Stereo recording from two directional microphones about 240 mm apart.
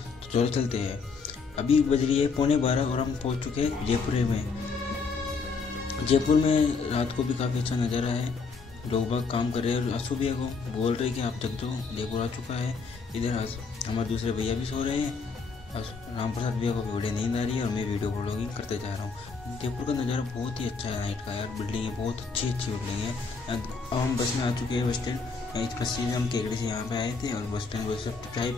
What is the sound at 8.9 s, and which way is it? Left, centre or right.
Speech, left.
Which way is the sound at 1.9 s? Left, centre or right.
Left.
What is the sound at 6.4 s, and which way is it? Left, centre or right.
Speech, left.